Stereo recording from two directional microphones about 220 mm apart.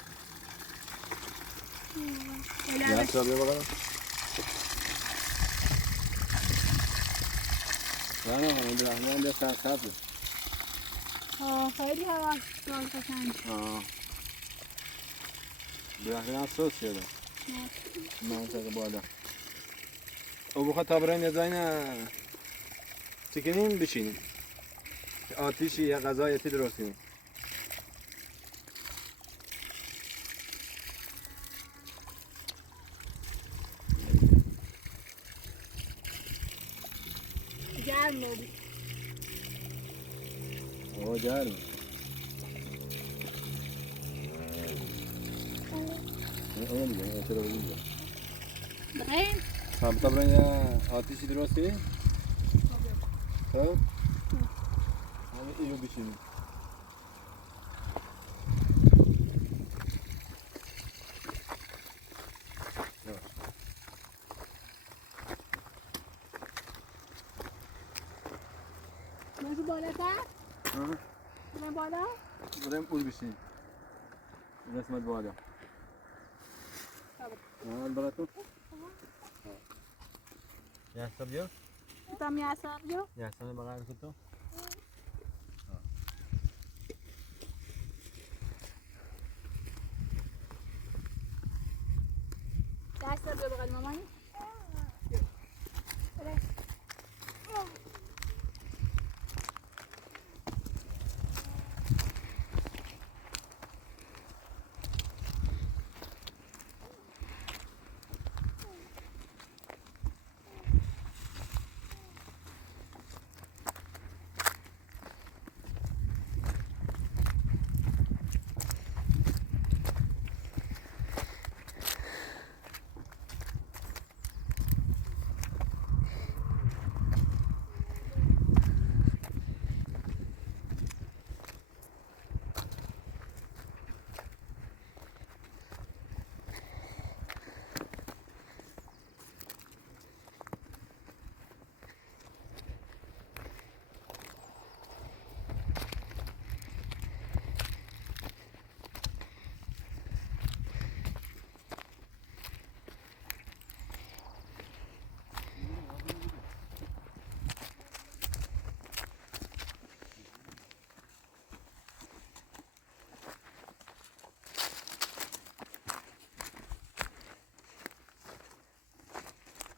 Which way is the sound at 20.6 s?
5° right (ahead or behind).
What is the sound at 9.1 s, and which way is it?
Speech, 20° right (ahead or behind).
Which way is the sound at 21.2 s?
5° right (ahead or behind).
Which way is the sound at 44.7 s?
25° right (ahead or behind).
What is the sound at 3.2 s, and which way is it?
Water, centre (ahead or behind).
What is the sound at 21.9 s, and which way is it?
Water, 35° right (ahead or behind).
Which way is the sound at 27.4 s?
35° right (ahead or behind).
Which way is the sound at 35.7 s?
40° right (ahead or behind).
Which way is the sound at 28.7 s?
20° right (ahead or behind).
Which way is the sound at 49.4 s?
45° right (ahead or behind).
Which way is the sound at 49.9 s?
45° right (ahead or behind).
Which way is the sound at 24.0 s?
35° right (ahead or behind).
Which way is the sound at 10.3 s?
20° right (ahead or behind).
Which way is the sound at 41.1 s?
30° right (ahead or behind).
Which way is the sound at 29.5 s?
35° right (ahead or behind).